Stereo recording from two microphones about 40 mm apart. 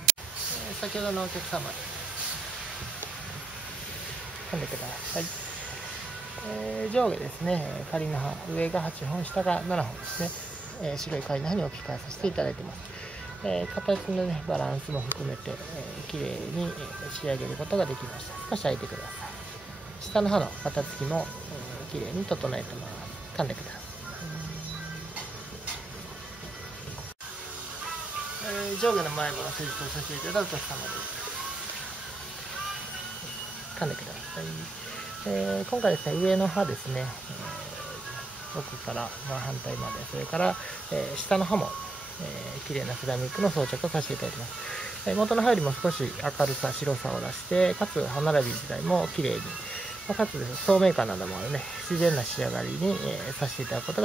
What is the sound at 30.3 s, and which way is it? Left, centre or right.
Speech, centre.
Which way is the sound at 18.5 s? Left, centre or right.
Centre.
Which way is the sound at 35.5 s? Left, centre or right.
Centre.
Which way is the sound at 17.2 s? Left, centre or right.
Left.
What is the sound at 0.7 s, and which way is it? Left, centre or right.
Speech, centre.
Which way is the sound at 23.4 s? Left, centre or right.
Left.